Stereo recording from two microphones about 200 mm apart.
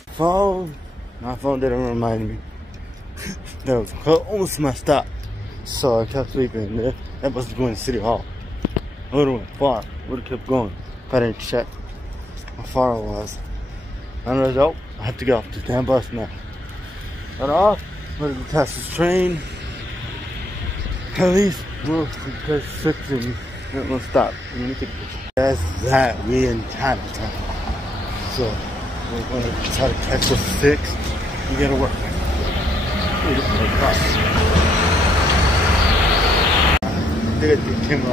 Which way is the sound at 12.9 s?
5° left (ahead or behind).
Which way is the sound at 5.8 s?
20° right (ahead or behind).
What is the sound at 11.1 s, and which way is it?
Speech, 10° right (ahead or behind).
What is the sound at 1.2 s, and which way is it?
Speech, 10° right (ahead or behind).